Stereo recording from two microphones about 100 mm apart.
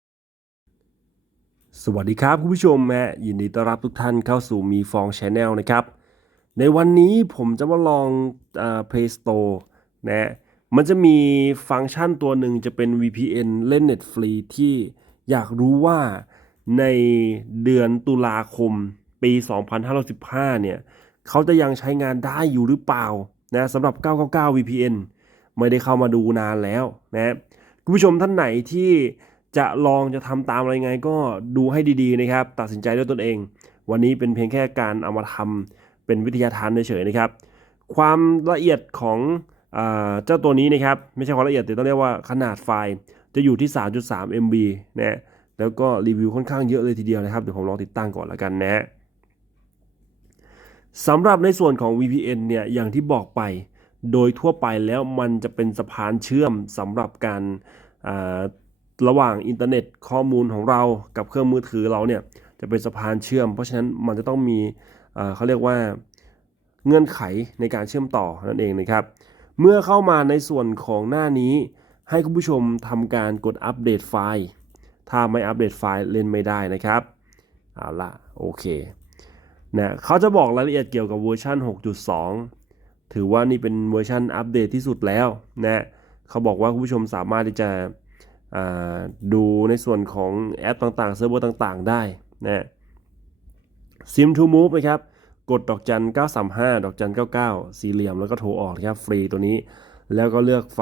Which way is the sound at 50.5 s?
30° right (ahead or behind).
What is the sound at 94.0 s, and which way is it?
Speech, 40° right (ahead or behind).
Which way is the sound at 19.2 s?
20° right (ahead or behind).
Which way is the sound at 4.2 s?
35° right (ahead or behind).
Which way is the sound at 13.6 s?
55° right (ahead or behind).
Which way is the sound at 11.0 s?
30° right (ahead or behind).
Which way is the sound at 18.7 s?
5° right (ahead or behind).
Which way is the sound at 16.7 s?
25° right (ahead or behind).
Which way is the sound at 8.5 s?
40° right (ahead or behind).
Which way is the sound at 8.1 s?
25° right (ahead or behind).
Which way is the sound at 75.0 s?
40° right (ahead or behind).